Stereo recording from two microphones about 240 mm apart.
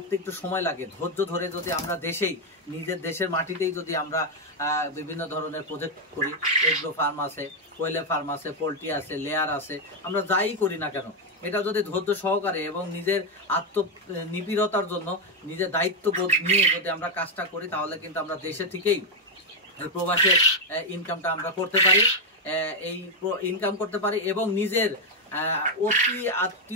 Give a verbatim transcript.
একটু সময় লাগে। ধৈর্য ধরে যদি আমরা দেশেই নিজের দেশের মাটিতেই যদি আমরা বিভিন্ন ধরনের প্রজেক্ট করি, এগ্রো ফার্ম আছে, কোয়েলে ফার্ম আছে, পোলট্রি আছে, লেয়ার আছে, আমরা যাই করি না কেন এটা যদি ধৈর্য সহকারে এবং নিজের আত্মনির্ভরতার জন্য নিজের দায়িত্ববোধ নিয়ে যদি আমরা কাজটা করি তাহলে কিন্তু আমরা দেশে থেকেই প্রবাসের ইনকামটা আমরা করতে পারি, এই ইনকাম করতে পারি এবং নিজের অতি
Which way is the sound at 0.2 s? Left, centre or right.
Centre.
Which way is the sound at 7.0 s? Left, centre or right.
Centre.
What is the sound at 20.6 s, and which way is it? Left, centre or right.
Speech, centre.